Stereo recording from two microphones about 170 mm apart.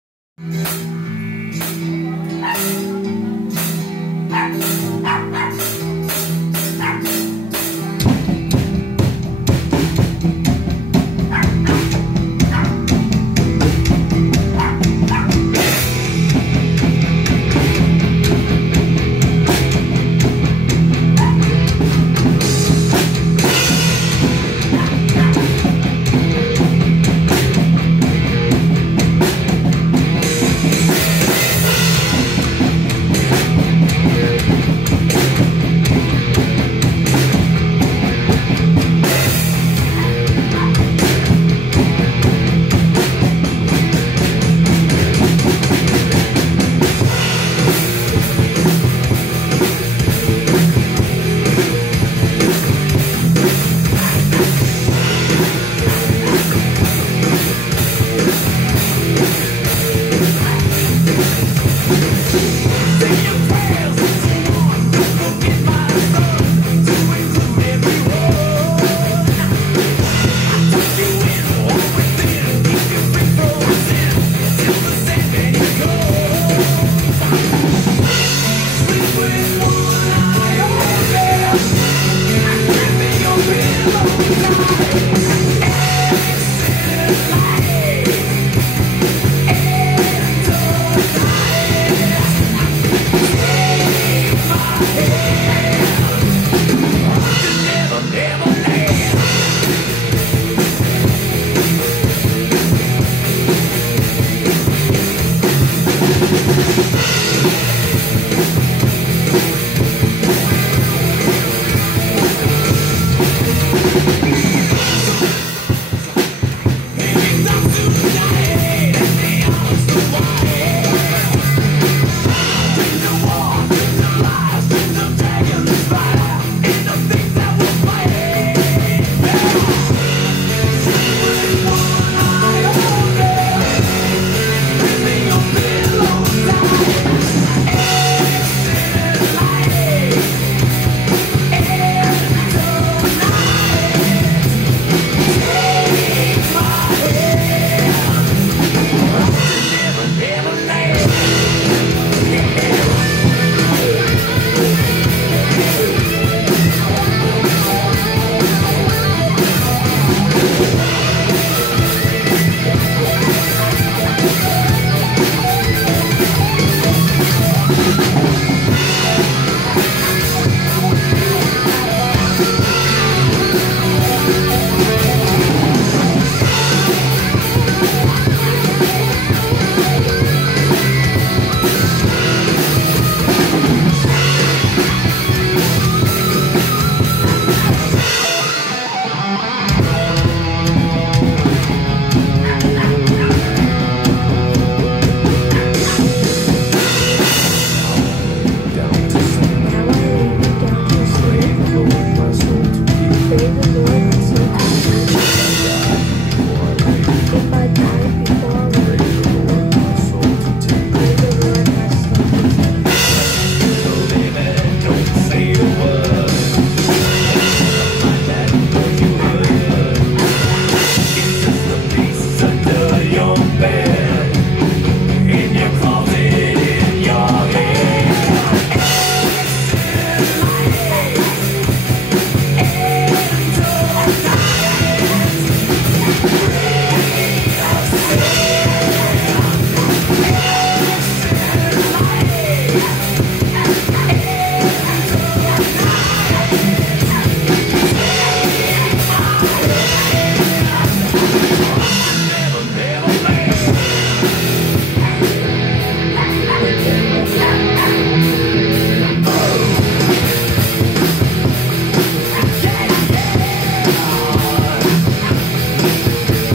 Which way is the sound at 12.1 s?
20° right (ahead or behind).